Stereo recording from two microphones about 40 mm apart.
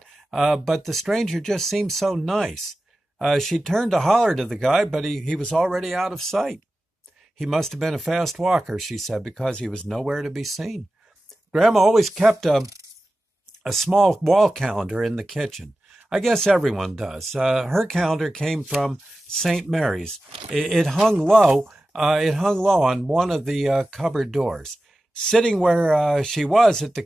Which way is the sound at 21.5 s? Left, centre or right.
Centre.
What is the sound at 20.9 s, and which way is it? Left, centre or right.
Speech, centre.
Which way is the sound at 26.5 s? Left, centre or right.
Centre.